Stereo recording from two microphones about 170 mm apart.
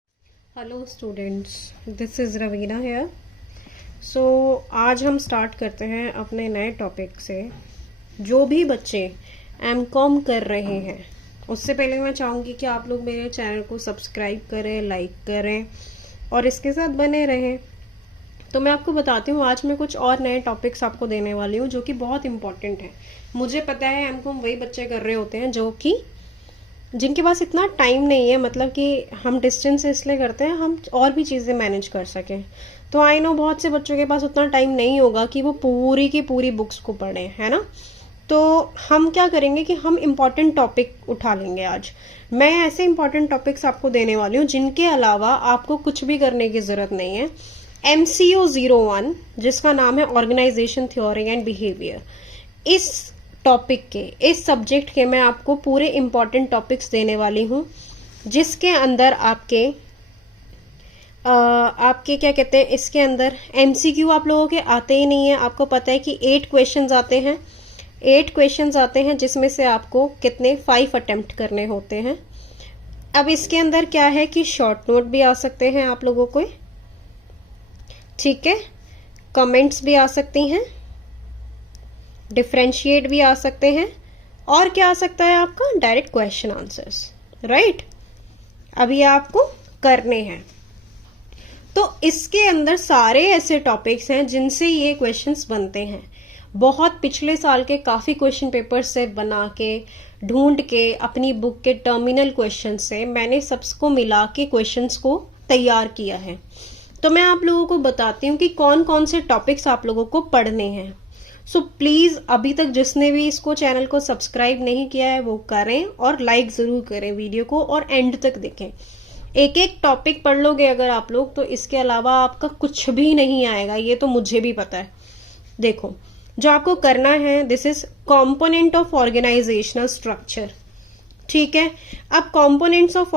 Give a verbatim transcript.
Hello students, this is Raveena here. सो आज हम start करते हैं अपने नए टॉपिक से। जो भी बच्चे एम कॉम कर रहे हैं, उससे पहले मैं चाहूँगी कि आप लोग मेरे चैनल को सब्सक्राइब करें, लाइक करें और इसके साथ बने रहें। तो मैं आपको बताती हूँ, आज मैं कुछ और नए टॉपिक्स आपको देने वाली हूँ जो कि बहुत इम्पॉर्टेंट है। मुझे पता है एम कॉम वही बच्चे कर रहे होते हैं जो कि जिनके पास इतना टाइम नहीं है, मतलब कि हम डिस्टेंस से इसलिए करते हैं हम और भी चीज़ें मैनेज कर सकें। तो आई नो बहुत से बच्चों के पास उतना टाइम नहीं होगा कि वो पूरी की पूरी बुक्स को पढ़ें, है ना। तो हम क्या करेंगे कि हम इम्पॉर्टेंट टॉपिक उठा लेंगे। आज मैं ऐसे इम्पॉर्टेंट टॉपिक्स आपको देने वाली हूँ जिनके अलावा आपको कुछ भी करने की ज़रूरत नहीं है। एम सी ओ ज़ीरो वन, जिसका नाम है ऑर्गेनाइजेशन थ्योरी एंड बिहेवियर, इस टॉपिक के, इस सब्जेक्ट के मैं आपको पूरे इम्पॉर्टेंट टॉपिक्स देने वाली हूँ, जिसके अंदर आपके आ, आपके क्या कहते हैं, इसके अंदर एमसीक्यू आप लोगों के आते ही नहीं है। आपको पता है कि एट क्वेश्चंस आते हैं, एट क्वेश्चंस आते हैं जिसमें से आपको कितने फाइव अटेम्प्ट करने होते हैं। अब इसके अंदर क्या है कि शॉर्ट नोट भी आ सकते हैं आप लोगों को, ठीक है, कमेंट्स भी आ सकती हैं, डिफ्रेंशिएट भी आ सकते हैं, और क्या आ सकता है आपका डायरेक्ट क्वेश्चन आंसर्स, राइट। अब ये आपको करने हैं। तो इसके अंदर सारे ऐसे टॉपिक्स हैं जिनसे ये क्वेश्चंस बनते हैं। बहुत पिछले साल के काफ़ी क्वेश्चन पेपर से बना के ढूंढ के अपनी बुक के टर्मिनल क्वेश्चन से मैंने सबको मिला के क्वेश्चंस को तैयार किया है। तो मैं आप लोगों को बताती हूँ कि कौन कौन से टॉपिक्स आप लोगों को पढ़ने हैं। सो so, प्लीज़ अभी तक जिसने भी इसको चैनल को सब्सक्राइब नहीं किया है वो करें और लाइक ज़रूर करें वीडियो को, और एंड तक देखें। एक एक टॉपिक पढ़ लोगे अगर आप लोग तो इसके अलावा आपका कुछ भी नहीं आएगा, ये तो मुझे भी पता है। देखो, जो आपको करना है, this is component of organisational structure, ठीक है। अब कॉम्पोनेंट्स ऑफ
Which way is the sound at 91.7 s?
45° left (ahead or behind).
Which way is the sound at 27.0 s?
40° left (ahead or behind).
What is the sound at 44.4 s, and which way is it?
A woman's voice, 40° left (ahead or behind).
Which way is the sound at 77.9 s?
45° left (ahead or behind).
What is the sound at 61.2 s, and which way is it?
A woman's voice, 45° left (ahead or behind).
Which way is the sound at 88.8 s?
45° left (ahead or behind).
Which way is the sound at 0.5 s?
55° left (ahead or behind).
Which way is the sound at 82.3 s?
45° left (ahead or behind).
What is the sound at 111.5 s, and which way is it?
A woman's voice, 50° left (ahead or behind).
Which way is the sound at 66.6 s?
45° left (ahead or behind).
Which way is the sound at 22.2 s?
50° left (ahead or behind).